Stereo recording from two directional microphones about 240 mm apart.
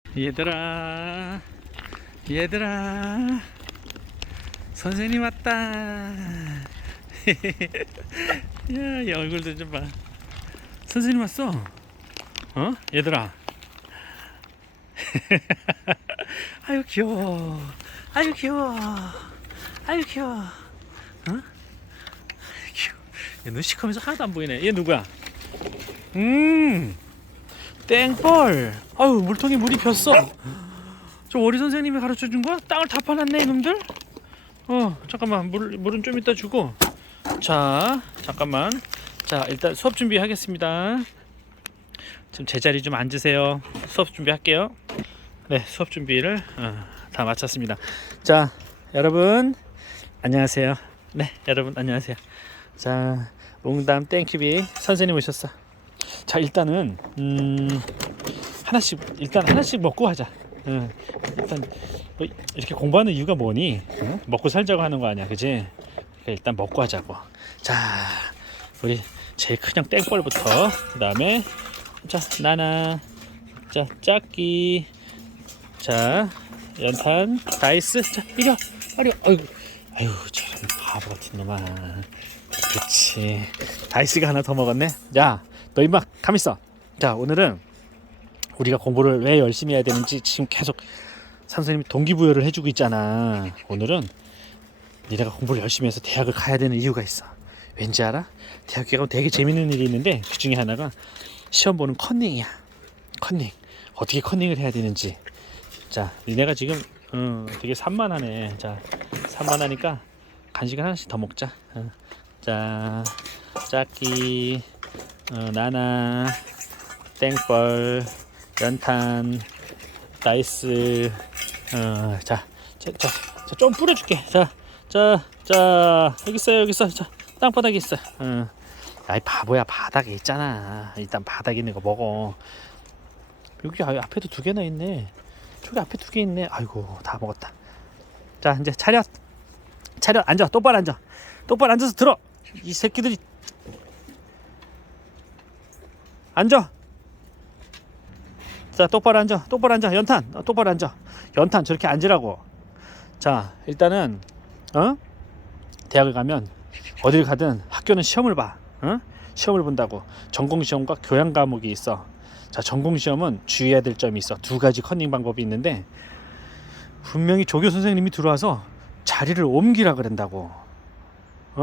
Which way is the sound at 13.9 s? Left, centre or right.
Centre.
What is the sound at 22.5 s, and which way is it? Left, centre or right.
Speech, centre.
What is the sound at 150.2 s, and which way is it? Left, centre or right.
Speech, centre.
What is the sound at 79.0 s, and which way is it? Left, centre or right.
Speech, right.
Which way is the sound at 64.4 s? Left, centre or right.
Right.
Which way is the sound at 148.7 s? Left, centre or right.
Centre.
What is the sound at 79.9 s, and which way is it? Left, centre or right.
Speech, right.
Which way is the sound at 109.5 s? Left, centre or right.
Right.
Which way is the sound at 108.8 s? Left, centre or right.
Right.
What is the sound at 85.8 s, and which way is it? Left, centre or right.
Speech, centre.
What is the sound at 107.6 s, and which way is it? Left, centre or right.
Speech, right.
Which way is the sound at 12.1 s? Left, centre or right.
Right.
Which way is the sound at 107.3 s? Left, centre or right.
Centre.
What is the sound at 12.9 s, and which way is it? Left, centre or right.
Speech, centre.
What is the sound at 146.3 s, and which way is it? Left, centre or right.
Speech, centre.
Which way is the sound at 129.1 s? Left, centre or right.
Centre.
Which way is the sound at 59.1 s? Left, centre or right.
Right.